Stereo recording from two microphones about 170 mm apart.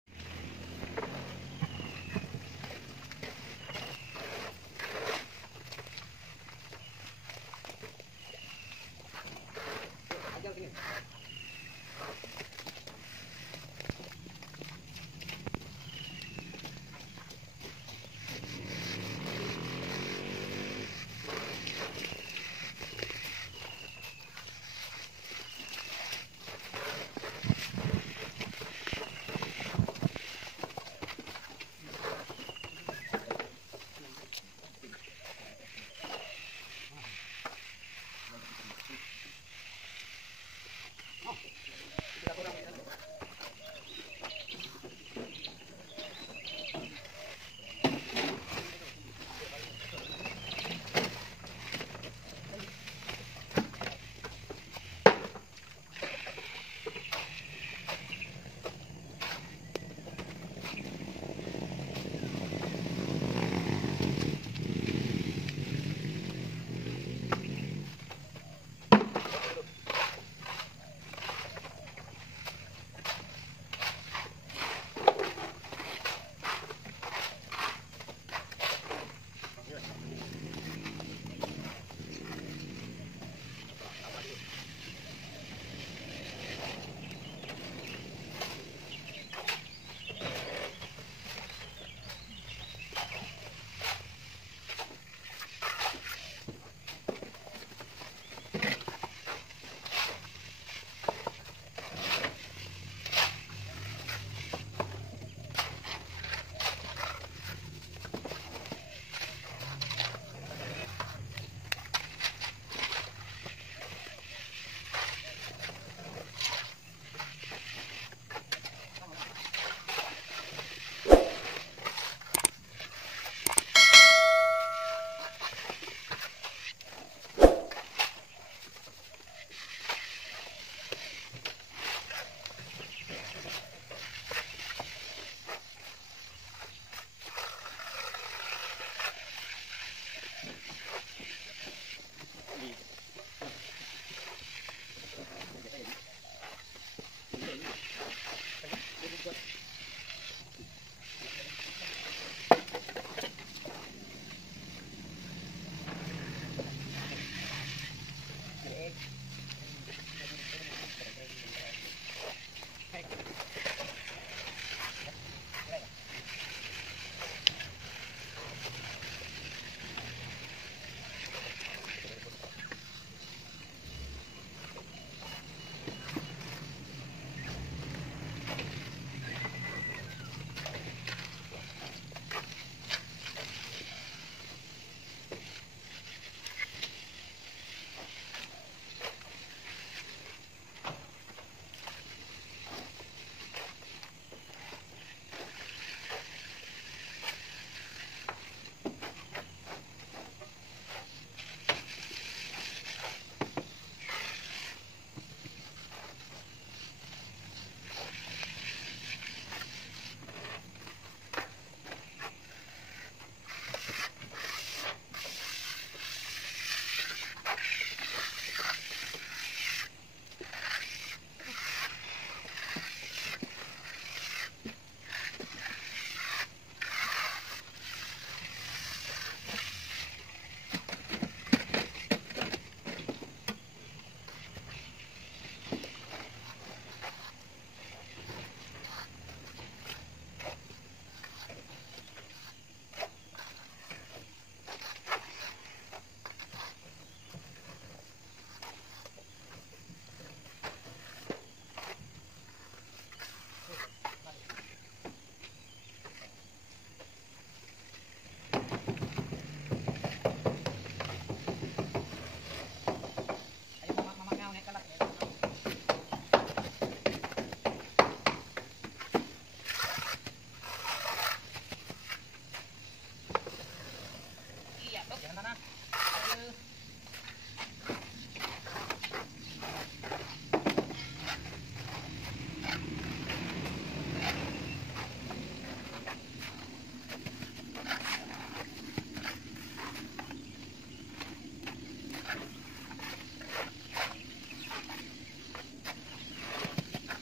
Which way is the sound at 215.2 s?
Centre (ahead or behind).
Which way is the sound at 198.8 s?
10° left (ahead or behind).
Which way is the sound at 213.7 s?
Centre (ahead or behind).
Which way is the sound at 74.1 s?
10° right (ahead or behind).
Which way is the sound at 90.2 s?
15° left (ahead or behind).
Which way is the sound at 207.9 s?
5° left (ahead or behind).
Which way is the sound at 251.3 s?
20° right (ahead or behind).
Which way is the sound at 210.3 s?
15° left (ahead or behind).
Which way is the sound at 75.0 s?
10° left (ahead or behind).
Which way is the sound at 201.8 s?
Centre (ahead or behind).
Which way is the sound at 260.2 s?
5° right (ahead or behind).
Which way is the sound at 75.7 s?
5° right (ahead or behind).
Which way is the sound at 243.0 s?
15° left (ahead or behind).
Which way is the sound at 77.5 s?
Centre (ahead or behind).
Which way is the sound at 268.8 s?
10° left (ahead or behind).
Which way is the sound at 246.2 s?
20° right (ahead or behind).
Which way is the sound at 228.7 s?
Centre (ahead or behind).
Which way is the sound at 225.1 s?
Centre (ahead or behind).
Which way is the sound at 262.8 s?
Centre (ahead or behind).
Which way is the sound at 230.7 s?
15° right (ahead or behind).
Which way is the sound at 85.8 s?
Centre (ahead or behind).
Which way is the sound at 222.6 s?
Centre (ahead or behind).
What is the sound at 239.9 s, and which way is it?
Mechanisms, 10° left (ahead or behind).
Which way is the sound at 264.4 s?
5° right (ahead or behind).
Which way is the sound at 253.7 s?
10° left (ahead or behind).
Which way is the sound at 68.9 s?
15° left (ahead or behind).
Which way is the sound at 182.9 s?
Centre (ahead or behind).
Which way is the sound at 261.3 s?
5° left (ahead or behind).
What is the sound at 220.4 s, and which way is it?
Zipper, centre (ahead or behind).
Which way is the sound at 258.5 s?
5° right (ahead or behind).